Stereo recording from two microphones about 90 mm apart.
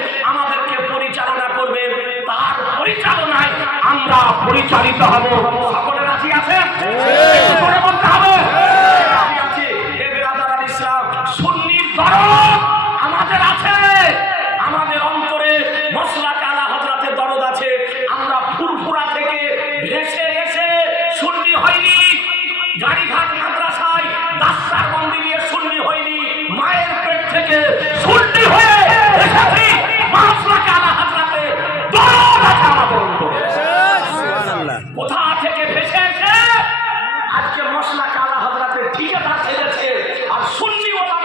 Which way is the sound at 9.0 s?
30° right (ahead or behind).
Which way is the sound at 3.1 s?
20° right (ahead or behind).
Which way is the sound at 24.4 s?
25° right (ahead or behind).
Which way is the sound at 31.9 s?
30° right (ahead or behind).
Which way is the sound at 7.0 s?
55° left (ahead or behind).